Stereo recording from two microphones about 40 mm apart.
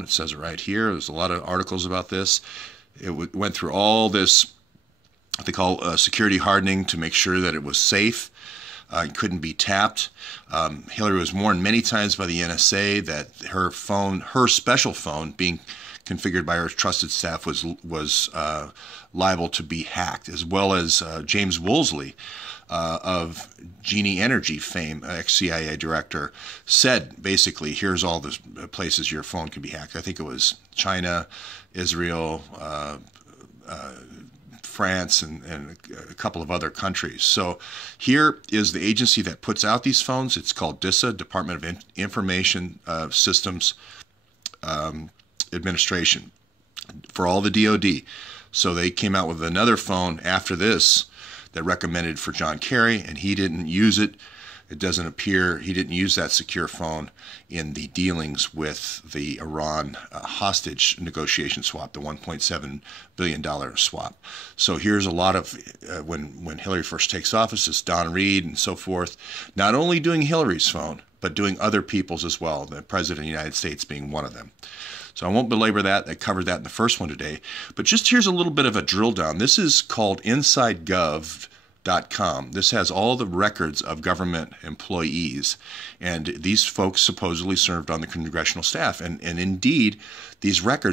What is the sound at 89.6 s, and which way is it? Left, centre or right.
Speech, centre.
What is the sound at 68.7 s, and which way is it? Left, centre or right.
Speech, centre.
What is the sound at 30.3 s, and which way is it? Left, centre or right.
Speech, left.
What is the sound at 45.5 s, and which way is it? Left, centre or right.
Speech, centre.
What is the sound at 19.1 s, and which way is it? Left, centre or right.
Speech, centre.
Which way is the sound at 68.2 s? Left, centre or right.
Centre.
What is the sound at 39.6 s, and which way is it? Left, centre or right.
Speech, centre.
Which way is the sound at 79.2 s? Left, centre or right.
Centre.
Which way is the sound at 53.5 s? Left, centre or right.
Left.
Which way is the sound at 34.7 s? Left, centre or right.
Centre.